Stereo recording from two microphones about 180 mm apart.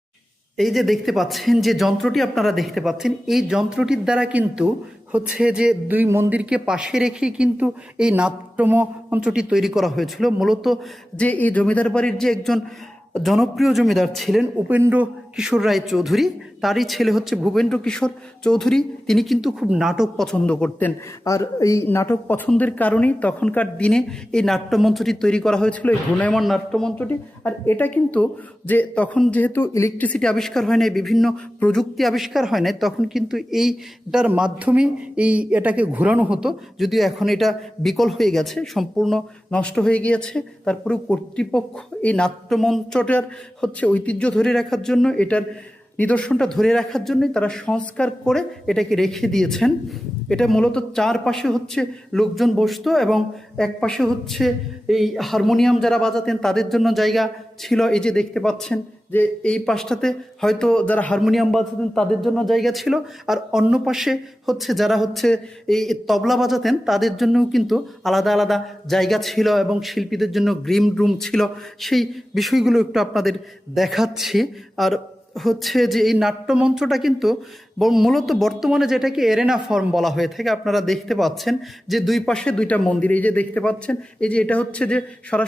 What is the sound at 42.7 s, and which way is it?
A man's voice, 5° left (ahead or behind).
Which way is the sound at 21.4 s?
15° left (ahead or behind).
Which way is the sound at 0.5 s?
Centre (ahead or behind).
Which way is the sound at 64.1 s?
Centre (ahead or behind).